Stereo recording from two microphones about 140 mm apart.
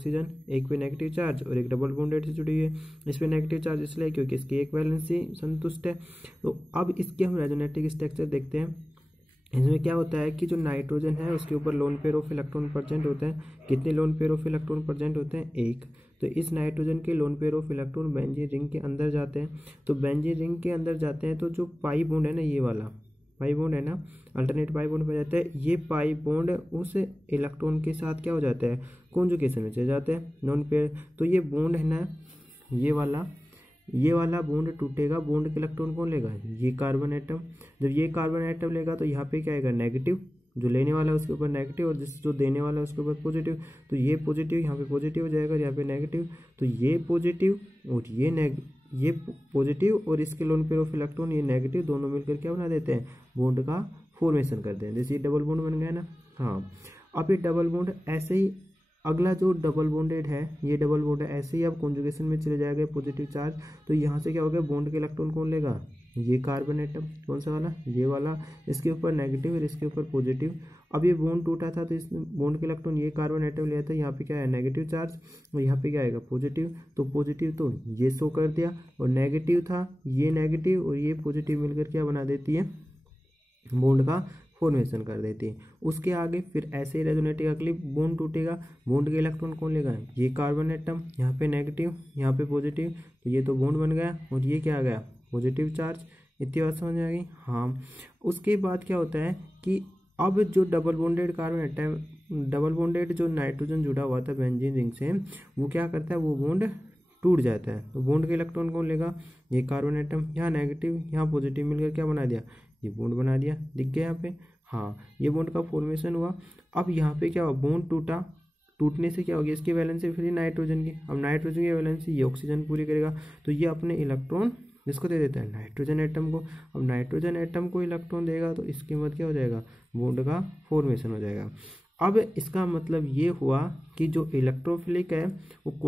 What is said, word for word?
Oxygen, एक पे negative charge और एक डबल बॉन्डेड से जुड़ी है। इस पे नेगेटिव चार्ज इसलिए क्योंकि इसकी एक वैलेंसी संतुष्ट है। तो अब इसके हम रेजोनेटिक स्ट्रक्चर देखते हैं। इसमें क्या होता है कि जो नाइट्रोजन है उसके ऊपर lone pair of electron present होते हैं। कितने lone pair of electron present होते हैं? एक। तो इस नाइट्रोजन के lone pair of electron benzene ring के अंदर जाते हैं। तो बेंजीन रिंग के अंदर जाते हैं तो जो पाई बॉन्ड है ना, ये वाला पाई बॉन्ड है ना, अल्टरनेट पाई बॉन्ड पे जाता है। ये पाई बॉन्ड उस इलेक्ट्रॉन के साथ क्या हो जाता है? कॉन्जुगेशन में चले जाते हैं नॉन पेयर। तो ये बॉन्ड है ना, ये वाला ये वाला बॉन्ड टूटेगा। बॉन्ड के इलेक्ट्रॉन कौन लेगा? ये कार्बन एटम। जब ये कार्बन एटम लेगा तो यहाँ पे क्या आएगा? नेगेटिव। जो लेने वाला है उसके ऊपर नेगेटिव और जिस जो देने वाला है उसके ऊपर पॉजिटिव। तो ये पॉजिटिव यहाँ पे पॉजिटिव हो जाएगा और यहाँ पे नेगेटिव। तो ये पॉजिटिव और ये नेग ये पॉजिटिव और इसके लोन पेयर ऑफ इलेक्ट्रॉन ये नेगेटिव, दोनों मिलकर क्या बना देते हैं? बॉन्ड का फॉर्मेशन करते हैं। जैसे ये डबल बॉन्ड बन गया ना। हाँ, अब ये डबल बॉन्ड ऐसे ही अगला जो डबल बॉन्डेड है, ये डबल बॉन्ड है, ऐसे ही अब कॉन्जुगेशन में चले जाएगा पॉजिटिव चार्ज। तो यहाँ से क्या हो गया? बॉन्ड के इलेक्ट्रॉन कौन लेगा? ये कार्बन एटम। कौन सा वाला? ये वाला। इसके ऊपर नेगेटिव और इसके ऊपर पॉजिटिव। अब ये बॉन्ड टूटा था तो इस बॉन्ड के इलेक्ट्रॉन ये कार्बन एटम लिया था। यहाँ पे क्या है? नेगेटिव चार्ज और यहाँ पे क्या आएगा? पॉजिटिव। तो पॉजिटिव तो ये शो कर दिया और नेगेटिव था ये नेगेटिव और ये पॉजिटिव मिलकर क्या बना देती है? बॉन्ड का फॉर्मेशन कर देती है। उसके आगे फिर ऐसे ही रेजोनेटिक अगली बॉन्ड टूटेगा। बॉन्ड के इलेक्ट्रॉन कौन लेगा? ये कार्बन एटम। यहाँ पे नेगेटिव यहाँ पे पॉजिटिव। तो ये तो बॉन्ड बन गया और ये क्या आ गया? Positive charge. इतनी बात समझ आ गई? हाँ। उसके बाद क्या होता है कि अब जो double bonded carbon atom double bonded जो नाइट्रोजन जुड़ा हुआ था बेंजीन रिंग से, वो क्या करता है? वो बॉन्ड टूट जाता है। तो बॉन्ड के इलेक्ट्रॉन कौन लेगा? ये कार्बन एटम। यहाँ नेगेटिव यहाँ पॉजिटिव मिलकर क्या बना दिया? ये बॉन्ड बना दिया। दिख गया यहाँ पे? हाँ, ये बॉन्ड का फॉर्मेशन हुआ। अब यहाँ पे क्या हुआ? बॉन्ड टूटा। टूटने से क्या हो गया? इसकी वैलेंसी फिर नाइट्रोजन की। अब नाइट्रोजन की वैलेंसी ये ऑक्सीजन पूरी करेगा। तो ये अपने इलेक्ट्रॉन इसको दे देता है नाइट्रोजन एटम को। अब नाइट्रोजन एटम को इलेक्ट्रॉन देगा तो इसकी मत क्या हो जाएगा? बॉन्ड का फॉर्मेशन हो जाएगा। अब इसका मतलब ये हुआ कि जो इलेक्ट्रोफिलिक है वो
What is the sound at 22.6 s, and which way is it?
A man's voice, 10° right (ahead or behind).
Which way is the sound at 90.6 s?
15° right (ahead or behind).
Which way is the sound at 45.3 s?
15° right (ahead or behind).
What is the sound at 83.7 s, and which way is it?
Speech, 20° right (ahead or behind).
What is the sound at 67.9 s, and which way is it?
A man's voice, 20° right (ahead or behind).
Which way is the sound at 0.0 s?
5° right (ahead or behind).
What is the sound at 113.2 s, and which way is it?
Speech, 10° right (ahead or behind).